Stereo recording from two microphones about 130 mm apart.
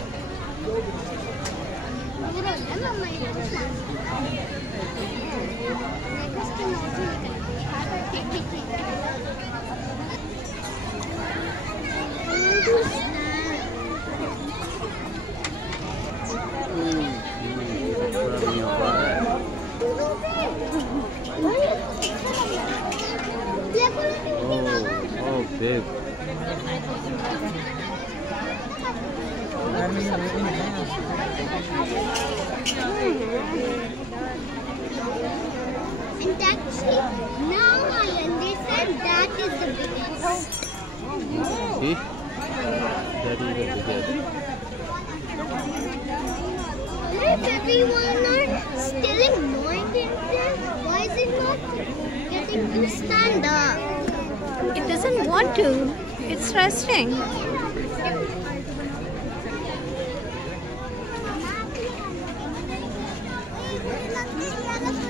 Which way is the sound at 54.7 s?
Centre (ahead or behind).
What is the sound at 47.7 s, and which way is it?
Speech, 90° left.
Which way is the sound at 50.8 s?
80° left.